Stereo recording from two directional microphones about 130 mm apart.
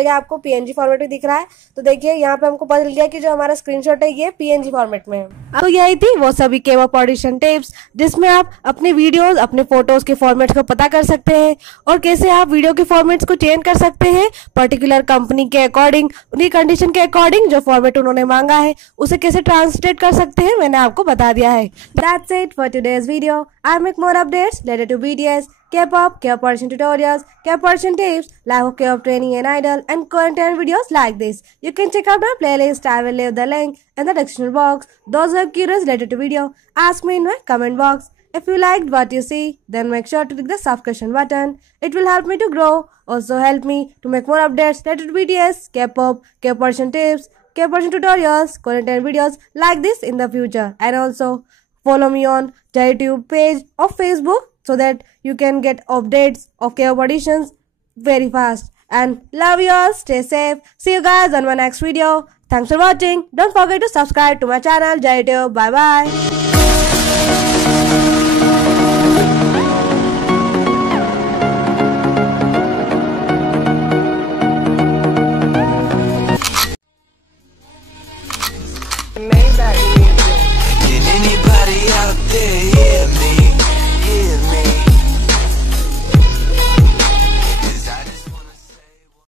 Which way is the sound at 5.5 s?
40° right (ahead or behind).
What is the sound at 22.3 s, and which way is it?
A woman's voice, 15° right (ahead or behind).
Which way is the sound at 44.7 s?
20° right (ahead or behind).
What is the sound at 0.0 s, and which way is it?
A woman's voice, 25° right (ahead or behind).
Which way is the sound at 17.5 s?
55° right (ahead or behind).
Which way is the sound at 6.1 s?
60° right (ahead or behind).